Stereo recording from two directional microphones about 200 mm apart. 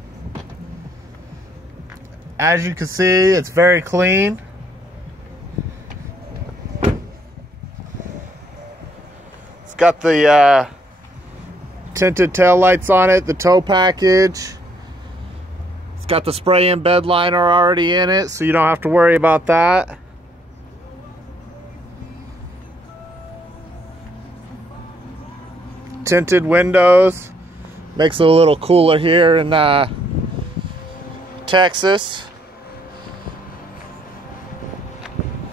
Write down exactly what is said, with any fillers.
As you can see, it's very clean. It's got the uh, tinted tail lights on it, the tow package. It's got the spray-in bed liner already in it, so you don't have to worry about that. Tinted windows. Makes it a little cooler here in uh, Texas.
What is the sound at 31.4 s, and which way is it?
Speech, 25° right (ahead or behind).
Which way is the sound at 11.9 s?
15° right (ahead or behind).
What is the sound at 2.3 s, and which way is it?
Speech, 15° right (ahead or behind).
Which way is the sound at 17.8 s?
20° right (ahead or behind).